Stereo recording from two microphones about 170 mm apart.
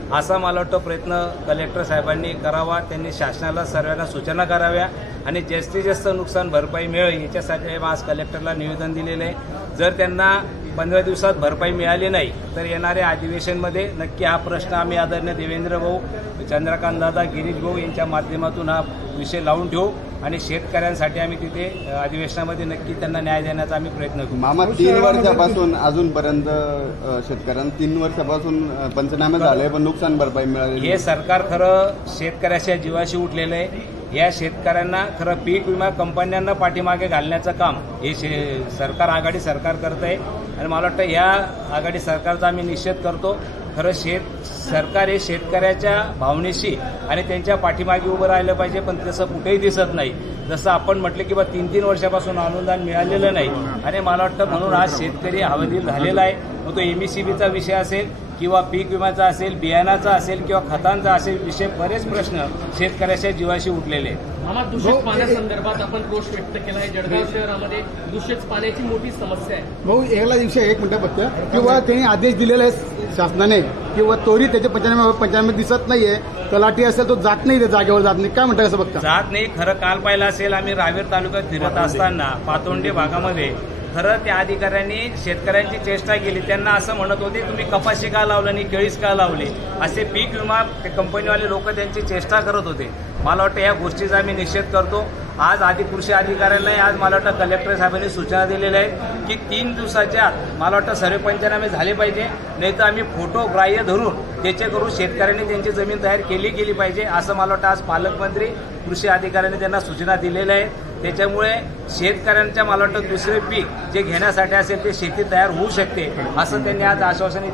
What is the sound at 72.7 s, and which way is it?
Speech, 20° right (ahead or behind).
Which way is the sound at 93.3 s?
Centre (ahead or behind).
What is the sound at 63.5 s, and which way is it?
A man's voice, centre (ahead or behind).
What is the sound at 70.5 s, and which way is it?
Speech, 40° right (ahead or behind).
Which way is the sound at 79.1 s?
Centre (ahead or behind).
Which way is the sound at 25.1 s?
40° left (ahead or behind).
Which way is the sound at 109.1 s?
Centre (ahead or behind).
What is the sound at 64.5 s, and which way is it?
A man's voice, 40° right (ahead or behind).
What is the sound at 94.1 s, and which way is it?
A man's voice, centre (ahead or behind).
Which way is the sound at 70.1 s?
40° right (ahead or behind).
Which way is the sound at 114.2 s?
Centre (ahead or behind).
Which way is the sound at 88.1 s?
5° left (ahead or behind).